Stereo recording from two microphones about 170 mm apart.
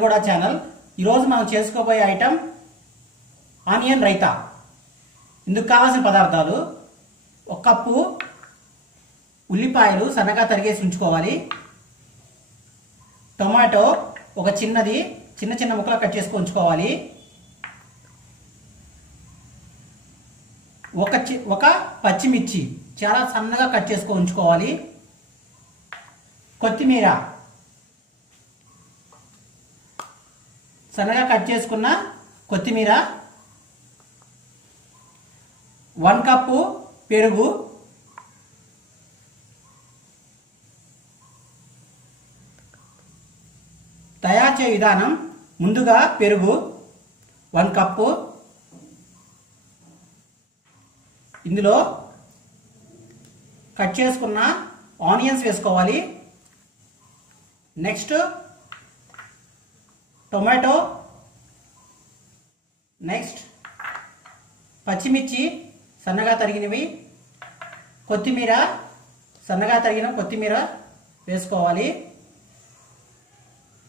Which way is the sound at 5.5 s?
50° right (ahead or behind).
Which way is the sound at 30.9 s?
50° right (ahead or behind).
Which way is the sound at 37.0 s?
50° right (ahead or behind).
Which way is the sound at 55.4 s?
50° right (ahead or behind).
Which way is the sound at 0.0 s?
50° right (ahead or behind).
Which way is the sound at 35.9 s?
50° right (ahead or behind).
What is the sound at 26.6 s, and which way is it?
Speech, 50° right (ahead or behind).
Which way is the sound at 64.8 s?
55° right (ahead or behind).